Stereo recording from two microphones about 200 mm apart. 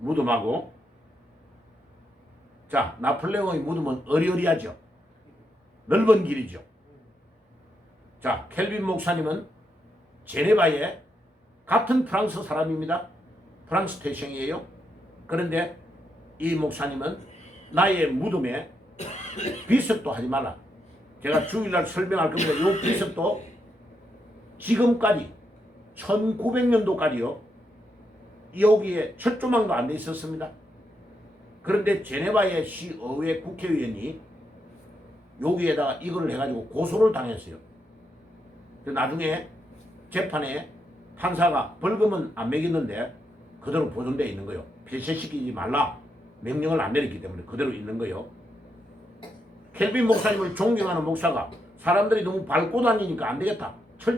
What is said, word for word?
무덤하고, 자, 나폴레옹의 무덤은 어리어리하죠. 넓은 길이죠. 자, 켈빈 목사님은 제네바에 같은 프랑스 사람입니다. 프랑스 태생이에요. 그런데 이 목사님은 나의 무덤에 비석도 하지 말라. 제가 주일날 설명할 겁니다. 이 비석도 지금까지 천구백 년도까지요. 여기에 철조망도 안 돼 있었습니다. 그런데 제네바의 시의회 국회의원이 여기에다가 이걸 해가지고 고소를 당했어요. 나중에 재판에 판사가 벌금은 안 매겼는데 그대로 보존되어 있는 거예요. 폐쇄시키지 말라 명령을 안 내렸기 때문에 그대로 있는 거예요. 켈빈 목사님을 존경하는 목사가 사람들이 너무 밟고 다니니까 안 되겠다.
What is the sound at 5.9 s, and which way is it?
A man's voice, 10° right (ahead or behind).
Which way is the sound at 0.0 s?
10° right (ahead or behind).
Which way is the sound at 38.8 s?
10° right (ahead or behind).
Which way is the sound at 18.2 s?
10° right (ahead or behind).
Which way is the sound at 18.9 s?
35° left (ahead or behind).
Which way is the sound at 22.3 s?
35° left (ahead or behind).